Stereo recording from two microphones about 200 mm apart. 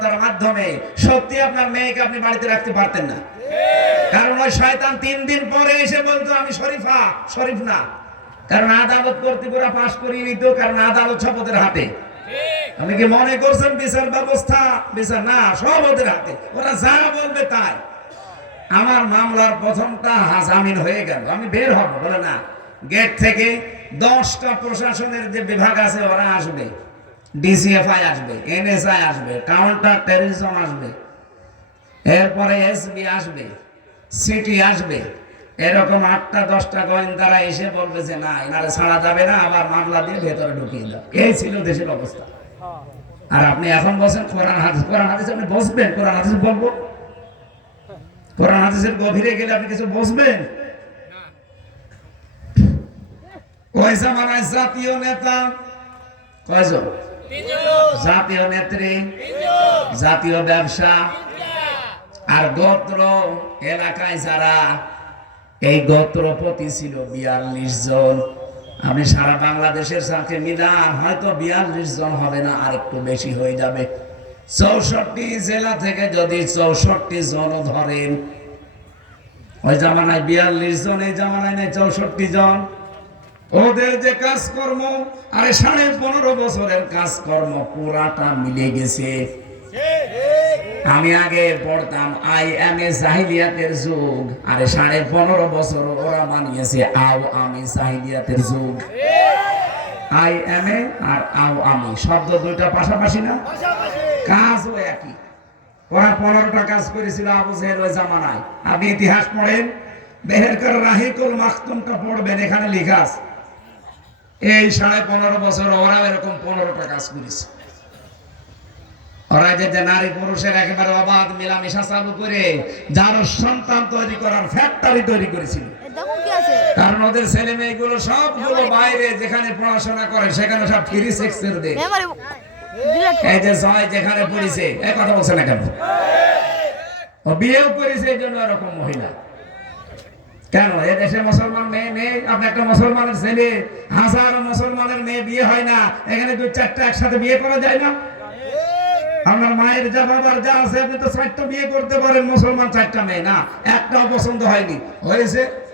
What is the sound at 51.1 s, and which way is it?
Music, 55° right (ahead or behind).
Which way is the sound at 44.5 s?
55° right (ahead or behind).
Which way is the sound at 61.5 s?
35° left (ahead or behind).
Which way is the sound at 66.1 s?
60° right (ahead or behind).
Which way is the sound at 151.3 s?
55° right (ahead or behind).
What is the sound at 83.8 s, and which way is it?
A man's voice, 55° right (ahead or behind).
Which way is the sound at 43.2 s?
60° right (ahead or behind).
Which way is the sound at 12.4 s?
60° right (ahead or behind).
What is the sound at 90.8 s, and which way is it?
A man's voice, 60° right (ahead or behind).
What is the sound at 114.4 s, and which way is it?
A man's voice, 50° right (ahead or behind).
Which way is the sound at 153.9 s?
50° right (ahead or behind).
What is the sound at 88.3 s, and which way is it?
A man's voice, 55° right (ahead or behind).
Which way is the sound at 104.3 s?
55° right (ahead or behind).